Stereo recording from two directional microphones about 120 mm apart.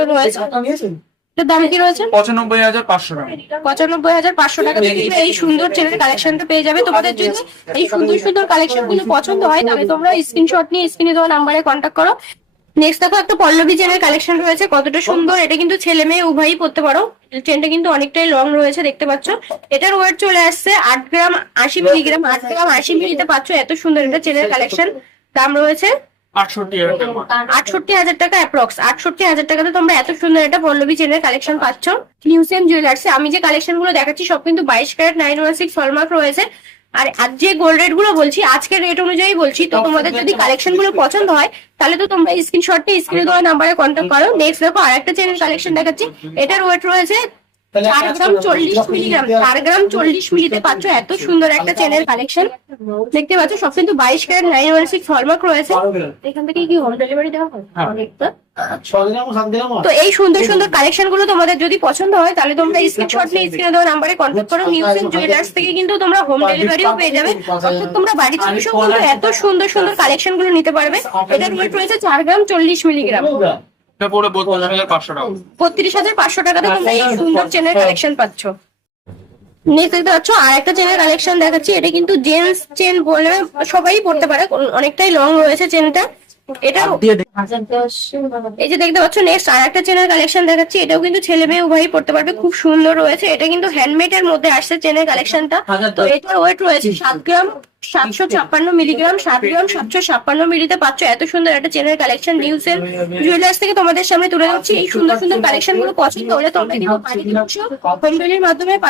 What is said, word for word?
দাম কি রয়েছে? পঁচানব্বই হাজার পাঁচশো টাকা। পঁচানব্বই হাজার পাঁচশো টাকা এই সুন্দর ছেলের কালেকশনটা পেয়ে যাবে। তোমাদের যদি এই সুন্দর সুন্দর কালেকশন গুলো পছন্দ হয় তাহলে তোমরা স্ক্রিনশট নিয়ে স্ক্রিনে দেওয়া নাম্বারে কন্ট্যাক্ট করো। নেক্সট দেখো একটা পল্লবী চেনের কালেকশন রয়েছে, কতটা সুন্দর। এটা কিন্তু ছেলে মেয়ে উভয়ই পড়তে পারো। চেনটা কিন্তু অনেকটাই লং রয়েছে, দেখতে পাচ্ছ। এটার ওয়েট চলে আসছে আট গ্রাম আশি মিলিগ্রাম। আট গ্রাম আশি মিলিতে পাচ্ছ এত সুন্দর একটা চেনের কালেকশন। দাম রয়েছে আটষট্টি হাজার টাকা অ্যাপ্রক্স। আটষট্টি হাজার টাকাতে তোমরা এত সুন্দর একটা পল্লবী চেনের কালেকশন পাচ্ছ নিউসেম জুয়েলার্সে। আমি যে কালেকশন গুলো দেখাচ্ছি সব কিন্তু বাইশ carat nine one six hallmark রয়েছে। আর আজ যে গোল্ড রেট গুলো বলছি আজকের রেট অনুযায়ী বলছি। তো তোমাদের যদি কালেকশন গুলো পছন্দ হয় তাহলে তো তোমরা স্ক্রিনশট নিয়ে স্ক্রিনে দেওয়া নাম্বারে কন্ট্যাক্ট করো। নেক্সট দেখো আর একটা চেনের কালেকশন দেখাচ্ছি। এটার ওয়েট রয়েছে চার গ্রাম চল্লিশ মিলিগ্রাম। চার গ্রাম চল্লিশ মিলিতে পাচ্ছ এত সুন্দর একটা চেনের কালেকশন, দেখতে পাচ্ছ। সব কিন্তু বাইশ carat nine one six hallmark রয়েছে। এখান থেকে কি হোম ডেলিভারি দেওয়া হয়? তো এই সুন্দর সুন্দর কালেকশন গুলো তোমাদের যদি পছন্দ হয় তাহলে তোমরা স্ক্রিনশট নিয়ে স্ক্রিনে দেওয়া নাম্বারে কন্ট্যাক্ট করো। নিউসেম জুয়েলার্স থেকে কিন্তু তোমরা হোম ডেলিভারিও পেয়ে যাবে। অর্থাৎ তোমরা বাড়িতে বসেও কিন্তু এত সুন্দর সুন্দর কালেকশন গুলো নিতে পারবে। এটার ওয়েট রয়েছে চার গ্রাম চল্লিশ মিলিগ্রাম। বত্রিশ হাজার পাঁচশো টাকাতে তোমরা এই সুন্দর চেনের কালেকশন পাচ্ছ। নেক্সট দেখতে পাচ্ছ আর একটা চেনের কালেকশন দেখাচ্ছি। এটা কিন্তু জেন্টস চেন বলে সবাই পড়তে পারে, অনেকটাই লং রয়েছে চেনটা। এটা এই যে দেখতে পাচ্ছ নেক্সট আর একটা চেনের কালেকশন দেখাচ্ছি। এটাও কিন্তু ছেলে মেয়ে উভয়ই পড়তে পারবে, খুব সুন্দর রয়েছে। এটা কিন্তু হ্যান্ডমেড এর মধ্যে আসছে চেনের কালেকশনটা। তো এটার ওয়েট রয়েছে সাত গ্রাম সাতশো ছাপ্পান্ন মিলিগ্রাম। সাত গ্রাম সাতশো ছাপ্পান্ন মিলিতে পাচ্ছ এত সুন্দর একটা চেনের কালেকশন নিউসেম জুয়েলার্স থেকে তোমাদের সামনে তুলে ধরছি। এই সুন্দর সুন্দর কালেকশন গুলো পছন্দ হলে তোমরা কিন্তু হোম ডেলিভারির মাধ্যমে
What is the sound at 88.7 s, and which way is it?
Speech, 25° right (ahead or behind).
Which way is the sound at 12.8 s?
30° right (ahead or behind).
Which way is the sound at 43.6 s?
35° right (ahead or behind).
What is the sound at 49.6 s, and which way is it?
A woman's voice, 30° right (ahead or behind).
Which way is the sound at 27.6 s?
25° right (ahead or behind).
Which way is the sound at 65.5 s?
25° right (ahead or behind).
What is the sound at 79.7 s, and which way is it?
A woman's voice, 35° right (ahead or behind).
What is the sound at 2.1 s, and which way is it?
A woman's voice, 25° right (ahead or behind).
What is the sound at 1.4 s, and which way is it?
Speech, 35° left (ahead or behind).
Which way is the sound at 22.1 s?
35° right (ahead or behind).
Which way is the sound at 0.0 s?
35° left (ahead or behind).